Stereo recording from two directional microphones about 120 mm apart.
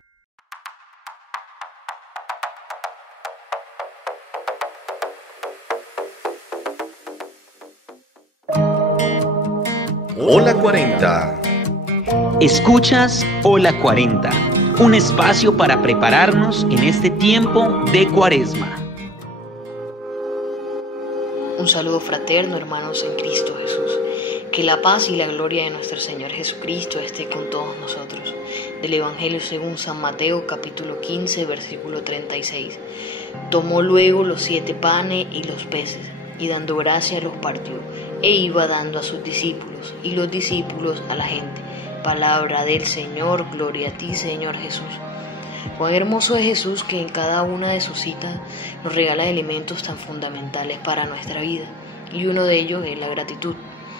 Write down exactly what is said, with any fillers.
Hola cuarenta. Escuchas Hola cuarenta, un espacio para prepararnos en este tiempo de Cuaresma. Un saludo fraterno, hermanos en Cristo Jesús. Que la paz y la gloria de nuestro Señor Jesucristo esté con todos nosotros. Del Evangelio según San Mateo, capítulo quince, versículo treinta y seis. Tomó luego los siete panes y los peces, y dando gracia los partió, e iba dando a sus discípulos, y los discípulos a la gente. Palabra del Señor, gloria a ti, Señor Jesús. Cuán hermoso es Jesús, que en cada una de sus citas nos regala elementos tan fundamentales para nuestra vida, y uno de ellos es la gratitud.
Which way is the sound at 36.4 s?
45° left (ahead or behind).